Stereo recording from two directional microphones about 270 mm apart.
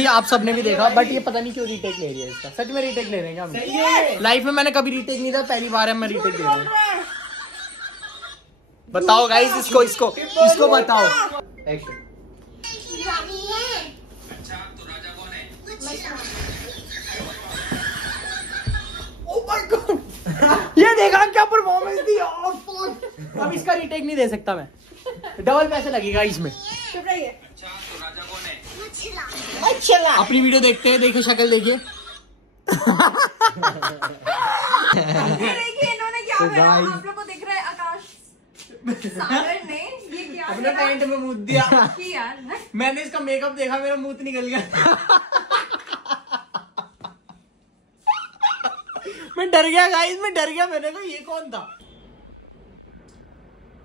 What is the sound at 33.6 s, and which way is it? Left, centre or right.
Snicker, centre.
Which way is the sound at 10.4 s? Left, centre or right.
Centre.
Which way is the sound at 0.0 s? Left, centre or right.
Centre.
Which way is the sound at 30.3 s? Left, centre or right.
Centre.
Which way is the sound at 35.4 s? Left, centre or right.
Centre.